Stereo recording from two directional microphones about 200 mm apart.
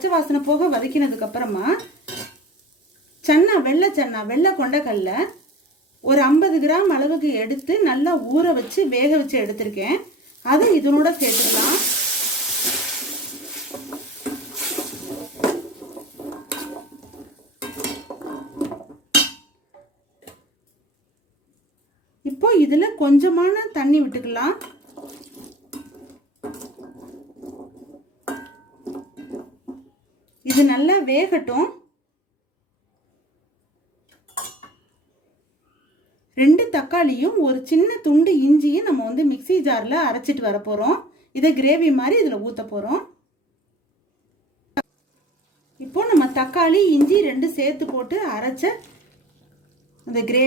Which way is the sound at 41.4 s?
50° left (ahead or behind).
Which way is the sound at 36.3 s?
50° left (ahead or behind).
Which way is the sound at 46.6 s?
50° left (ahead or behind).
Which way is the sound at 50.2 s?
50° left (ahead or behind).